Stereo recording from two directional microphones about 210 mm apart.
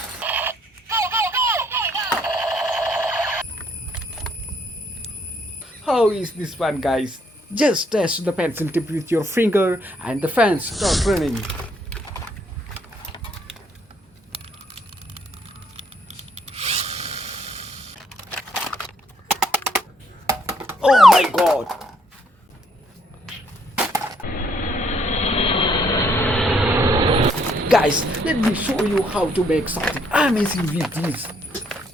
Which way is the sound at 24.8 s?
35° left (ahead or behind).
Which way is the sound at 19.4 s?
5° right (ahead or behind).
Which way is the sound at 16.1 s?
30° right (ahead or behind).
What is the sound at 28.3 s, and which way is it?
Chopping, 5° right (ahead or behind).